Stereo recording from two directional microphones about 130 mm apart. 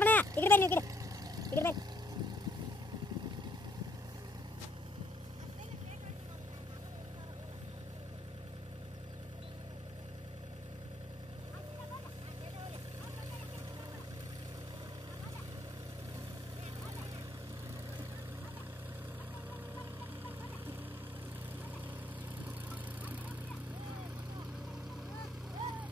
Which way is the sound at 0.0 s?
15° left (ahead or behind).